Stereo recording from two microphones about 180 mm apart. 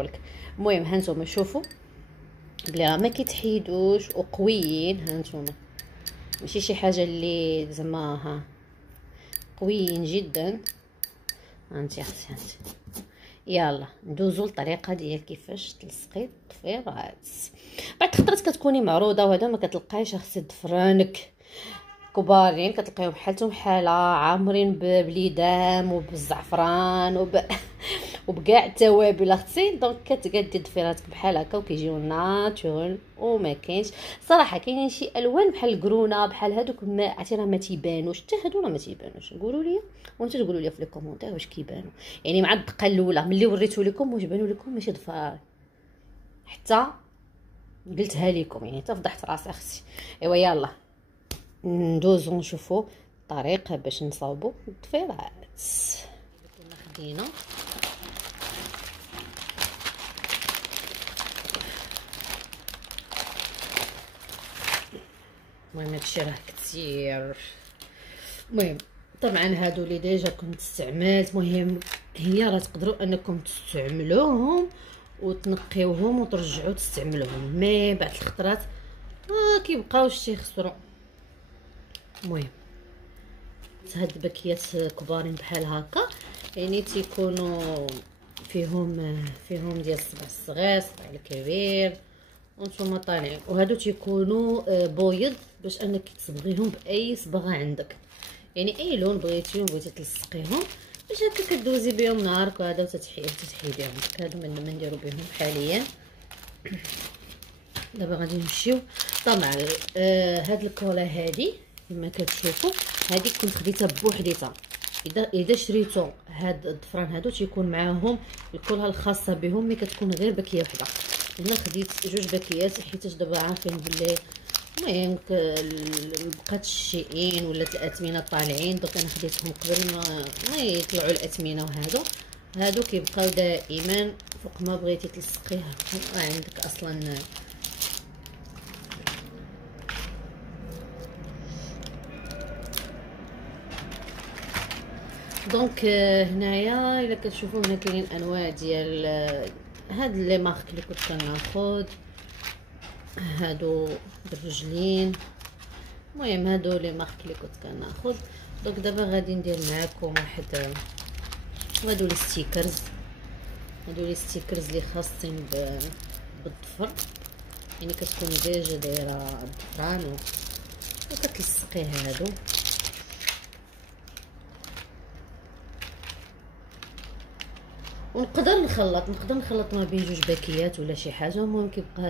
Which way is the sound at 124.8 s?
40° right (ahead or behind).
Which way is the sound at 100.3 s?
45° right (ahead or behind).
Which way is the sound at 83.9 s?
40° right (ahead or behind).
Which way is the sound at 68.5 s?
45° right (ahead or behind).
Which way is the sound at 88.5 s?
45° right (ahead or behind).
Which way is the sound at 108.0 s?
50° right (ahead or behind).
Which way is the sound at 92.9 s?
45° right (ahead or behind).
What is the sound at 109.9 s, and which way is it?
Speech, 40° right (ahead or behind).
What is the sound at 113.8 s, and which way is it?
Speech, 35° right (ahead or behind).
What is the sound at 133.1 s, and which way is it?
Speech, 40° right (ahead or behind).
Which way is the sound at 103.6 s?
25° right (ahead or behind).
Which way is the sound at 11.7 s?
5° right (ahead or behind).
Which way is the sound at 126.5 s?
40° right (ahead or behind).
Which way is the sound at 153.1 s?
45° right (ahead or behind).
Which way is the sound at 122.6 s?
40° right (ahead or behind).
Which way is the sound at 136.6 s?
45° right (ahead or behind).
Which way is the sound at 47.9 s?
5° right (ahead or behind).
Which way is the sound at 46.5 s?
5° right (ahead or behind).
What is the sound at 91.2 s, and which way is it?
Speech, 40° right (ahead or behind).